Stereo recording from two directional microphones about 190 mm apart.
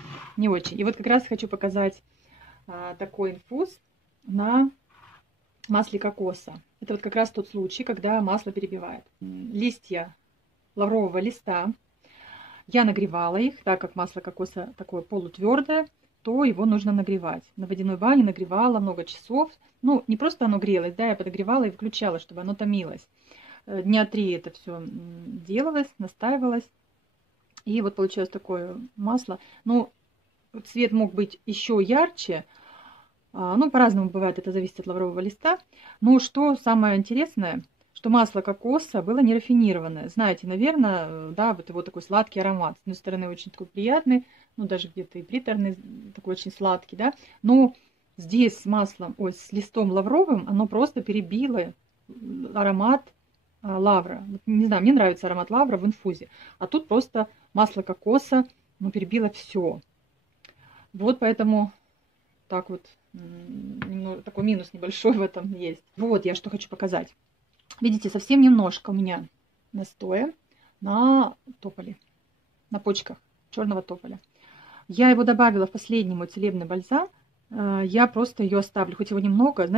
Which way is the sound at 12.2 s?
35° right (ahead or behind).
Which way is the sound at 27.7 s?
25° right (ahead or behind).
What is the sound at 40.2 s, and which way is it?
A woman's voice, 30° right (ahead or behind).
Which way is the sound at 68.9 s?
35° right (ahead or behind).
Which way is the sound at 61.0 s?
30° right (ahead or behind).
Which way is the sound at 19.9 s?
35° right (ahead or behind).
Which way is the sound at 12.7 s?
30° right (ahead or behind).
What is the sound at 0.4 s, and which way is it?
Speech, 35° right (ahead or behind).